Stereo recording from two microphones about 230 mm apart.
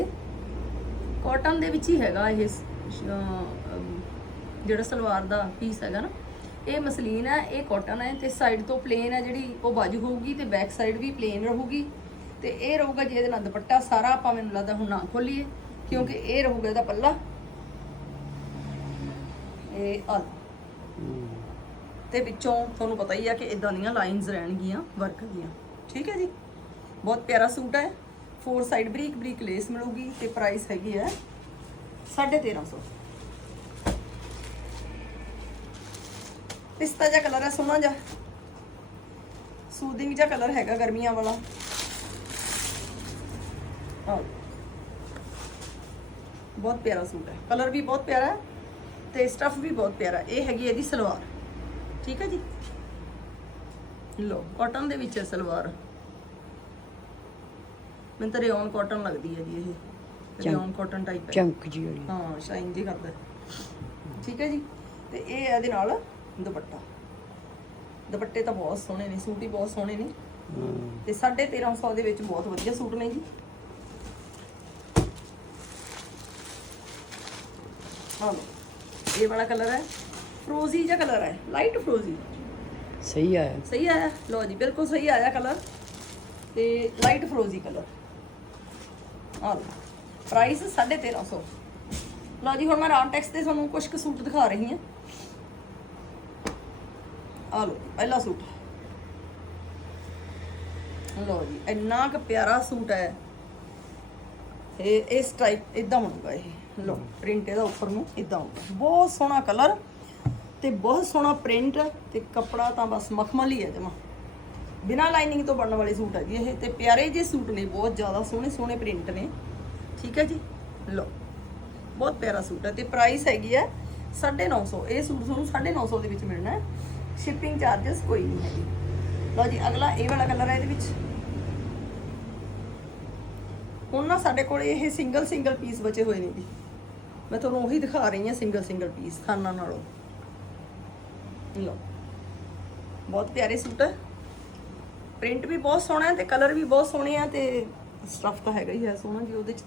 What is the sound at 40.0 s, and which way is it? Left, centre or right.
A woman's voice, centre.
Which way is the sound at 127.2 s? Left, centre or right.
Centre.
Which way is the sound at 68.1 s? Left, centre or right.
Centre.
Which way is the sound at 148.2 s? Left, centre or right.
Left.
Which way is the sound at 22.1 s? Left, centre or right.
Centre.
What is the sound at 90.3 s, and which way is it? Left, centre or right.
A woman's voice, centre.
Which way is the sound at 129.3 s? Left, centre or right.
Centre.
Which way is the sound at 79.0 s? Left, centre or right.
Centre.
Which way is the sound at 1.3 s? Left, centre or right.
Centre.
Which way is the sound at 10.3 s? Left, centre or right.
Centre.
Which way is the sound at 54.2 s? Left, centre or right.
Centre.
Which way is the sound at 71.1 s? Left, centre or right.
Centre.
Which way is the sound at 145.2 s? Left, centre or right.
Centre.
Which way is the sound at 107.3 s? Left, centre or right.
Centre.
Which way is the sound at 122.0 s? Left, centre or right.
Centre.